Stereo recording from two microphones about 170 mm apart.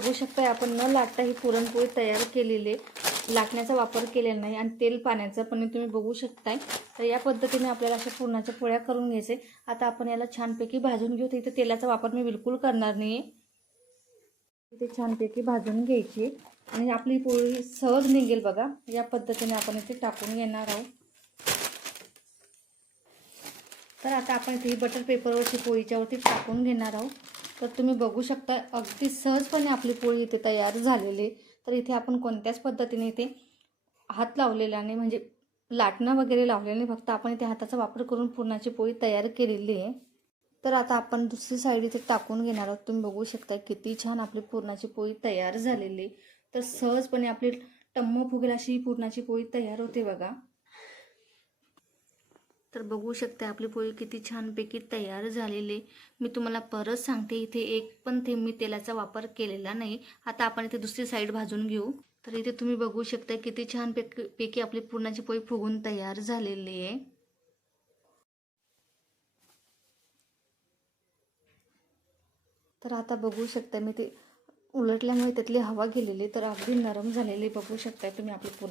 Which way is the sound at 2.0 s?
40° right (ahead or behind).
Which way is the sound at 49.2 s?
55° right (ahead or behind).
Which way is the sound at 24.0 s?
55° right (ahead or behind).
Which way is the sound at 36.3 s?
25° right (ahead or behind).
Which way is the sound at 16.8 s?
35° right (ahead or behind).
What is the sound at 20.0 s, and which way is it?
Speech, 35° right (ahead or behind).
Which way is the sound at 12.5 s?
25° right (ahead or behind).